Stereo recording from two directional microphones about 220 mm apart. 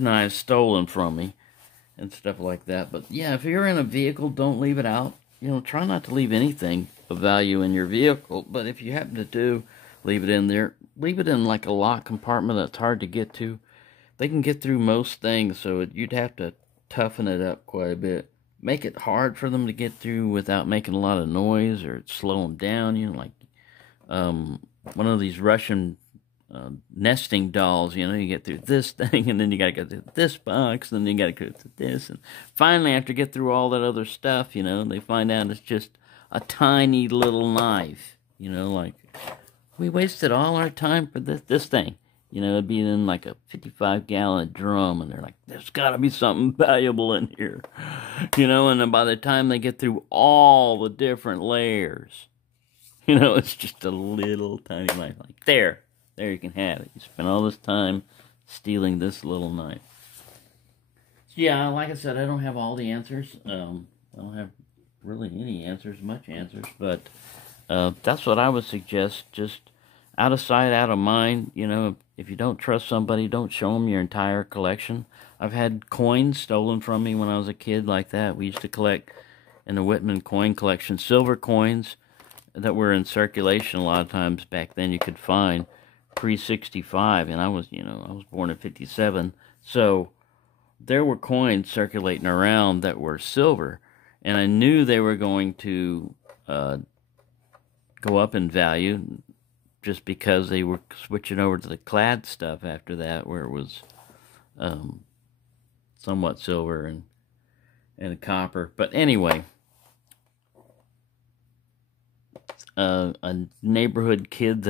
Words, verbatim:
knives stolen from me and stuff like that. But yeah, if you're in a vehicle, don't leave it out. You know, try not to leave anything of value in your vehicle. But if you happen to do leave it in there, leave it in like a locked compartment that's hard to get to. They can get through most things, so it, you'd have to toughen it up quite a bit. Make it hard for them to get through without making a lot of noise or slow them down. You know, like um, one of these Russian uh, nesting dolls. You know, you get through this thing, and then you got to go through this box, and then you got to go through this, and finally, after get through all that other stuff, you know, they find out it's just a tiny little knife. You know, like we wasted all our time for this this thing. You know, it'd be in like a fifty-five gallon drum, and they're like, there's got to be something valuable in here. You know, and then by the time they get through all the different layers, you know, it's just a little tiny knife. Like, there, there you can have it. You spent all this time stealing this little knife. So, yeah, like I said, I don't have all the answers. Um, I don't have really any answers, much answers, but uh, that's what I would suggest. Just out of sight, out of mind. You know, if you don't trust somebody, don't show them your entire collection. I've had coins stolen from me when I was a kid like that. We used to collect in the Whitman coin collection silver coins that were in circulation a lot of times back then. You could find pre sixty-five, and I was, you know, I was born in fifty-seven, so there were coins circulating around that were silver, and I knew they were going to uh, go up in value, just because they were switching over to the clad stuff after that, where it was um, somewhat silver and and copper. But anyway, uh, a neighborhood kid that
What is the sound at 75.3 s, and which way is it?
Speech, 40° left (ahead or behind).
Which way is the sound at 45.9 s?
30° left (ahead or behind).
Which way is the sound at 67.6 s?
30° left (ahead or behind).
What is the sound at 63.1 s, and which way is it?
Speech, 55° left (ahead or behind).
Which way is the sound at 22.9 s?
50° left (ahead or behind).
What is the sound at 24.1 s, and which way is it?
Speech, 50° left (ahead or behind).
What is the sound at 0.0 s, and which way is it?
Speech, 45° left (ahead or behind).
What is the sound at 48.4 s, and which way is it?
Speech, 45° left (ahead or behind).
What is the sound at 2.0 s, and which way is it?
Speech, 40° left (ahead or behind).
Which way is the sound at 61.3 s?
50° left (ahead or behind).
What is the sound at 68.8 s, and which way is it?
Speech, 25° left (ahead or behind).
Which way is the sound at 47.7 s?
25° left (ahead or behind).